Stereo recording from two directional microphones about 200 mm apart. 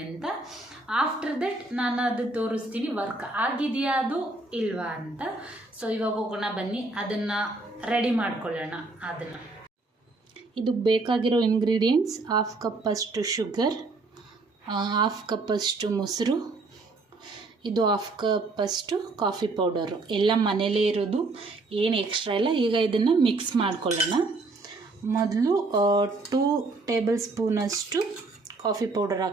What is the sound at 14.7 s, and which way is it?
A woman's voice, 20° right (ahead or behind).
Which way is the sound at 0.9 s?
5° right (ahead or behind).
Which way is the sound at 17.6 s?
25° right (ahead or behind).